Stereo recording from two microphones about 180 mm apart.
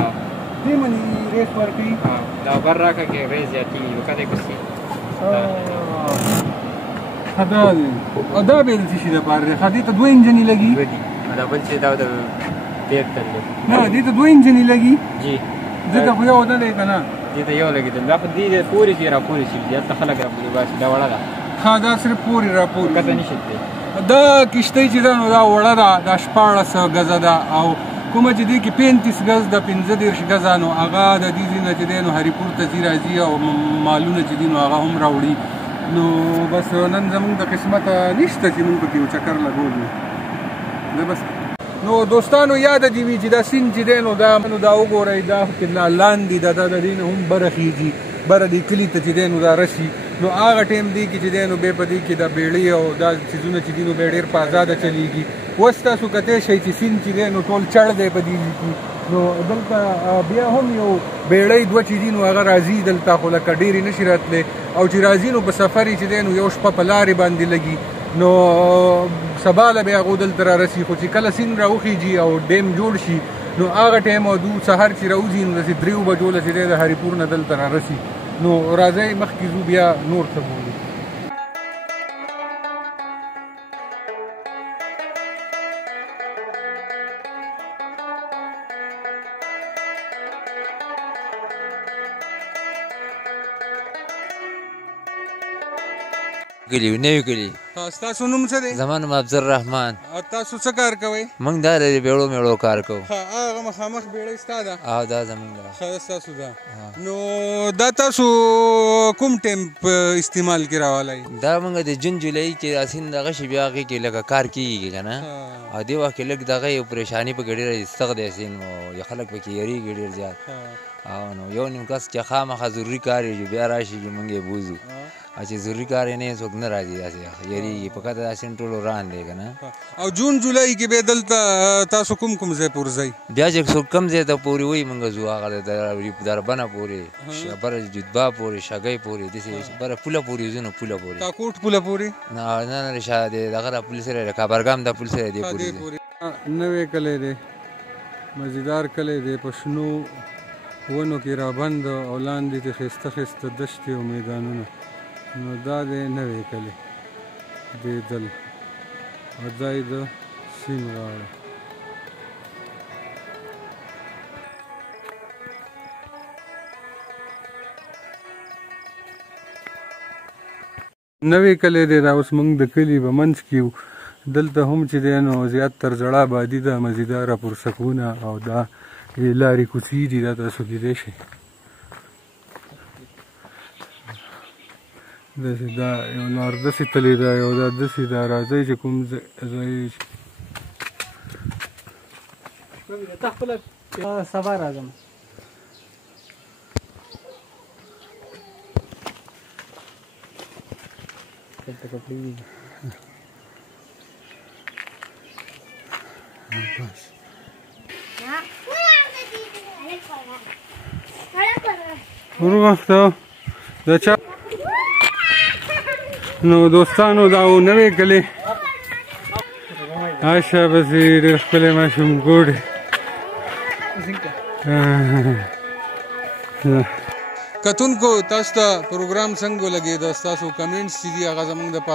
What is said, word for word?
Demoni race working. Now barraka ke race ya ti kada kusi. هذا هذا بيلتي شيء ده باري خديت دو انجن يلاقي بدي هذا بل شيء ده ده بيت تلي لا دي دو انجن يلاقي جي دي ده خويا وده ده كنا دي ده يو لقي ده لا دي ده پوری شيء را پوری شيء ده تخلق را پوری باش ده ولا ده هذا صرف پوری را پوری کته نشته ده کشته چې ده نو دا وړه ده د شپاړس غزه ده او کومه چې دي کې پینتیس غز د پنځه دیرش غزه نو هغه د دې نه چې ده نو هریپور ته ځي راځي او مالونه چې دي نو هغه هم راوړي نو بس نن زمونږ د قسمت نشته چې موږ پکې یو چکر لګولو دا بس نو دوستانو یاد دي وي چې دا سیند چې دی نو دا نو دا وګورئ دا لاندې دا د دې نه هم بره خیږي بره دې کلي ته چې دی نو دا رسي نو هغه ټایم دی کې چې دی نو بیا په دې کې دا بیړۍ او دا څیزونه چې دي نو بیا ډېر په ازاده چلیږي اوس تاسو کتی شئ چې سیند چې دی نو ټول چړ دی په دې کې نو دلته بیا هم یو بیړۍ دوه چې دي نو هغه راځي دلته خو لکه ډېرې نشي راتلی او چې راځي نو په سفر یې چې دی نو یو شپه په لارې باندې لګي نو سبا له بیا هغو دلته را رسي خو چې کله سیند راوخیږي او ډیم جوړ شي نو هغه ټایم او دو سهار چې راوځي نو داسې درېو بجو له چې دی د هریپور نه دلته را رسي نو راځئ مخکې ځو بیا نور څه بولو کلی نوی کلی تاسو نوم څه دی؟ زما نوم عبدالرحمن. تاسو څه کار کوئ؟ موږ دا د بیړو میړو کار کوو. هغه مخامخ بیړۍ ستا ده؟ او دا زموږ ده. ښه ستاسو ده. نو دا تاسو کوم ټایم په استعمال کې راولی؟ دا موږ د جون جولای کې راسین دغه شي بیا هغې کې لکه کار کېږي که نه او دې وخت کې لږ دغه یو پریشاني پکې ډېره سخت دی سین او خلک پکې یریږي ډېر زیات او نو یو نیم کس چې خامخا ضروري کار یې بیا راشي چې موږ یې بوځو او چې ضروري کار یې نه څوک نه راځي داسې یریږي په کته دا سین ټول وران دی که نه او جون جولای کې بیا دلته تاسو کوم کوم ځای پورې ځئ؟ بیا چې څوک کم ځای ته پورې وایي موږ ځو هغه دربنه پورې بره جدبا پورې شګۍ پورې داسې بره پوله پورې ځو نو پوله پورې تاکوټ پوله پورې نه نه نه شاید دغه د پل سره د کابرګام د پل سره دی پورې نوی کلی دی مزیدار کلی دی په شنو ونو کې رابند او لاندې د ښایسته ښایسته دښتې او میدانونه نو دا دی نوی کلی دیدل او دا یې د سیند غاړه نوی کلی دی دا اوس موږ د کلي په منځ کې یو دلته هم چې دی نو زیاتتر زړه آبادي ده مزیداره پرسکونه او دا لارې کوڅې دي دا تاسو لیدی شئ داسې دا یو لار داسې تلې ده یو دا داسې ده راځئ چې کوم ځای ته خپله سبا راځم دا چا نو دوستانو دا و نوی کلی آشا بسی ډېر ښکلی ماشوم ګوډې کتونکو تاسو ته پروګرام څنګه لګېده ستاسو کمنټس چې دي هغه زموږ د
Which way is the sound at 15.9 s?
10° right (ahead or behind).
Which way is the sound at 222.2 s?
10° right (ahead or behind).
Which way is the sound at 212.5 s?
10° right (ahead or behind).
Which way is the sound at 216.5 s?
10° right (ahead or behind).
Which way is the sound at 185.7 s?
5° right (ahead or behind).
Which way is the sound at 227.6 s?
Centre (ahead or behind).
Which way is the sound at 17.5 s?
25° right (ahead or behind).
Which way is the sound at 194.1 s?
10° right (ahead or behind).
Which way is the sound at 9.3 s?
15° right (ahead or behind).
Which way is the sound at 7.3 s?
5° right (ahead or behind).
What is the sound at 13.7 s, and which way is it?
Speech, 10° right (ahead or behind).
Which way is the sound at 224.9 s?
Centre (ahead or behind).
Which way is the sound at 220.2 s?
5° right (ahead or behind).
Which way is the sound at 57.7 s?
5° left (ahead or behind).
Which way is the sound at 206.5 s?
60° right (ahead or behind).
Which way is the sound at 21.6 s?
5° left (ahead or behind).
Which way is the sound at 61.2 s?
10° left (ahead or behind).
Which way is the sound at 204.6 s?
5° left (ahead or behind).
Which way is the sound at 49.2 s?
5° right (ahead or behind).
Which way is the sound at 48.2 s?
20° right (ahead or behind).